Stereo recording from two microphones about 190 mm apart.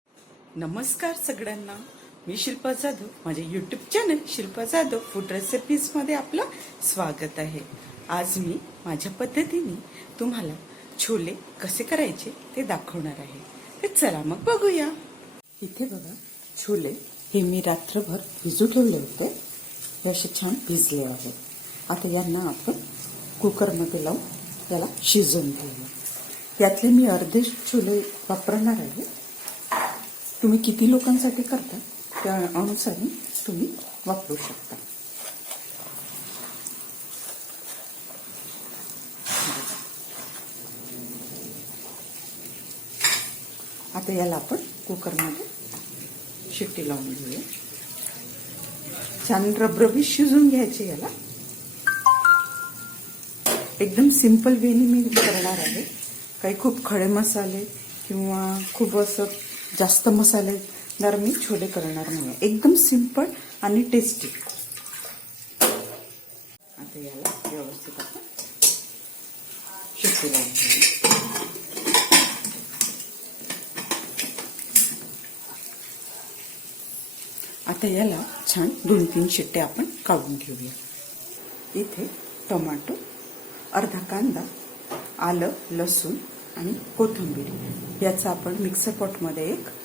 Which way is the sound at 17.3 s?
30° left (ahead or behind).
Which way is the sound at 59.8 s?
25° left (ahead or behind).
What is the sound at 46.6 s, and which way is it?
A woman's voice, 5° left (ahead or behind).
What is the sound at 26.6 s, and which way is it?
Speech, 15° left (ahead or behind).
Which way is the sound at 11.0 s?
5° right (ahead or behind).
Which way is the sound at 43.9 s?
15° left (ahead or behind).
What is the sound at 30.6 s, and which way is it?
Speech, 25° left (ahead or behind).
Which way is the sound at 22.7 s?
30° left (ahead or behind).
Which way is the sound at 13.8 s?
5° right (ahead or behind).